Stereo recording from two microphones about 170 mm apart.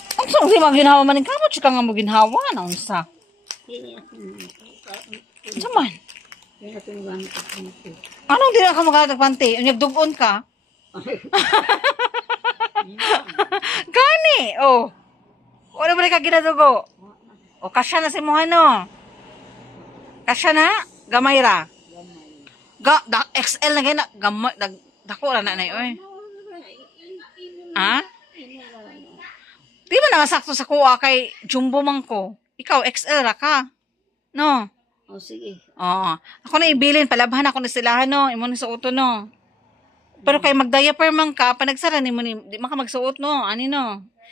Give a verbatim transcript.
Ang sa maginhawa man kamo chika nga mo ginhawa na unsa? Unsa man? Anong di na ka magkatagpanti? Unyag dugon ka? Gani, oh. Wala ba ka ginadugo? O kasya na si Mohano. Kasya na? Gamay ra. Ga, da, X L na gina. Gamay, da, dako ra na na yun. Ha? Di ba nakasakto sa kuha kay Jumbo man ko? Ikaw, X L ra ka. No? O, oh, sige. Oo. Ako na ibilin, palabhan ako na sila, no? Imo na suoto, no? Pero kay mag-diaper man ka, panagsara ni mo ni, di maka magsuot, no? Ani, no?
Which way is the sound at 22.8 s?
20° right (ahead or behind).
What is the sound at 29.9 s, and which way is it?
A woman's voice, 10° right (ahead or behind).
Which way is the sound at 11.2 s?
10° left (ahead or behind).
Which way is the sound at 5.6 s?
5° left (ahead or behind).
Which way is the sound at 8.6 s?
10° left (ahead or behind).